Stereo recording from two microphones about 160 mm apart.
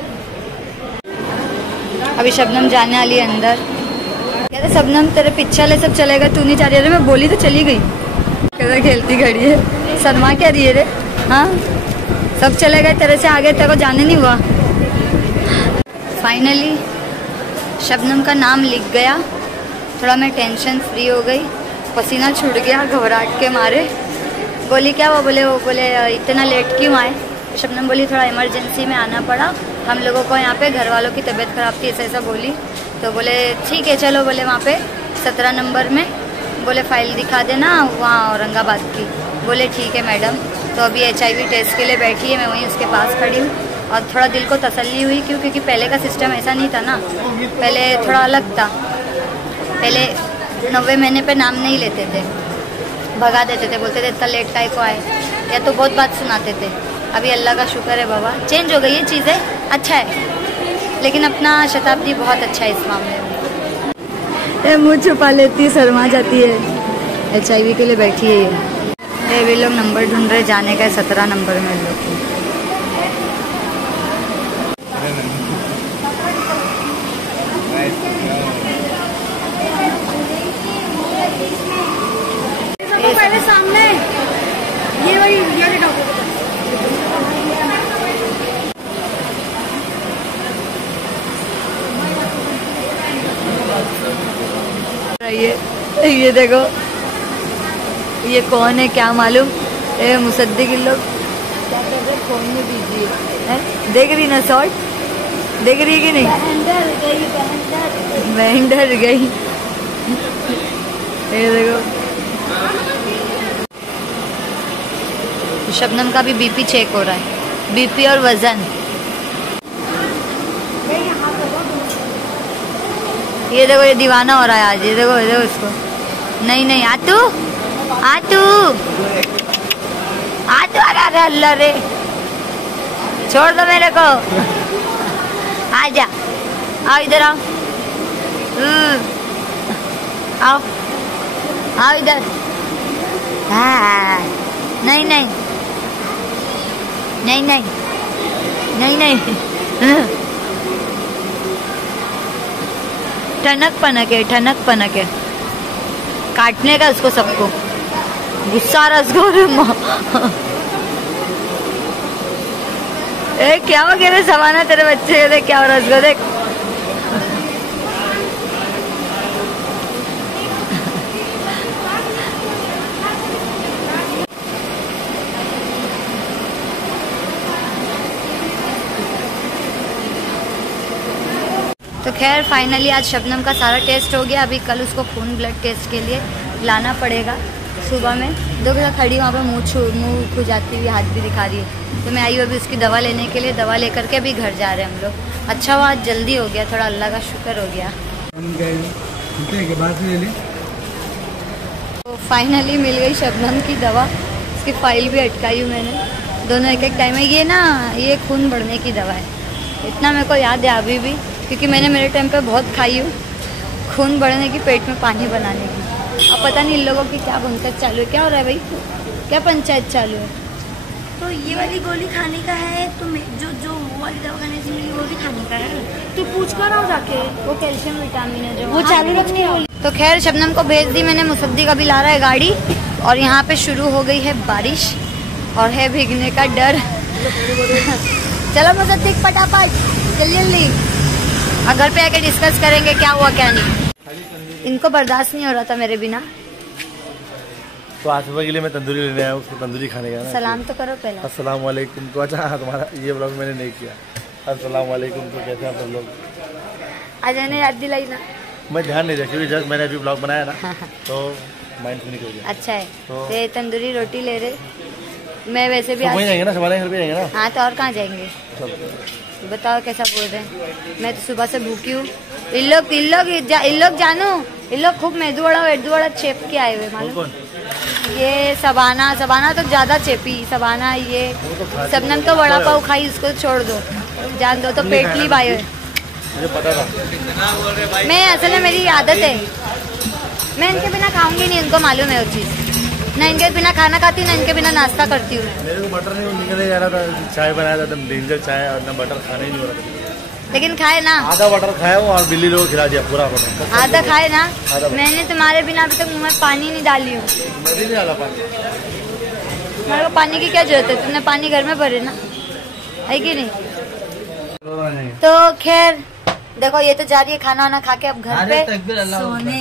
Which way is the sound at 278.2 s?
Centre (ahead or behind).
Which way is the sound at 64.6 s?
15° right (ahead or behind).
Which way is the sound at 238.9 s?
20° right (ahead or behind).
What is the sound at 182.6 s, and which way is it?
Speech, centre (ahead or behind).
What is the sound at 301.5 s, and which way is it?
Speech, 15° left (ahead or behind).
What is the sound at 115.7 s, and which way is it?
Speech, 5° right (ahead or behind).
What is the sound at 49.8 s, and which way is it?
A woman's voice, 5° left (ahead or behind).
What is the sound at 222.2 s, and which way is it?
Speech, 10° left (ahead or behind).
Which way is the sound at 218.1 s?
50° right (ahead or behind).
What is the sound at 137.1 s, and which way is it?
Speech, centre (ahead or behind).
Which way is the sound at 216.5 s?
10° right (ahead or behind).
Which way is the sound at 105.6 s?
10° right (ahead or behind).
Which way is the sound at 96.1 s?
5° right (ahead or behind).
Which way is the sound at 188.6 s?
25° right (ahead or behind).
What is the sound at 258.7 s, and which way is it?
A man's voice, centre (ahead or behind).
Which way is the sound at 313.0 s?
5° right (ahead or behind).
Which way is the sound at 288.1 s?
5° right (ahead or behind).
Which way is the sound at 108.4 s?
15° right (ahead or behind).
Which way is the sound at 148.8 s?
15° left (ahead or behind).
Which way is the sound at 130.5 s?
Centre (ahead or behind).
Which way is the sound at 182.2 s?
Centre (ahead or behind).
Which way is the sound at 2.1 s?
Centre (ahead or behind).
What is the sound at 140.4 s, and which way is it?
Speech, centre (ahead or behind).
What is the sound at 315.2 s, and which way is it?
A woman's voice, 10° right (ahead or behind).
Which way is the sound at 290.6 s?
10° left (ahead or behind).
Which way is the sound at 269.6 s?
5° right (ahead or behind).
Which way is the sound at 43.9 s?
5° left (ahead or behind).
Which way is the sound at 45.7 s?
Centre (ahead or behind).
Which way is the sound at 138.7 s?
Centre (ahead or behind).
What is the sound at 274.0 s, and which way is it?
Speech, centre (ahead or behind).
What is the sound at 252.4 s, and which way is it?
A man's voice, centre (ahead or behind).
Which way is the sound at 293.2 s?
5° right (ahead or behind).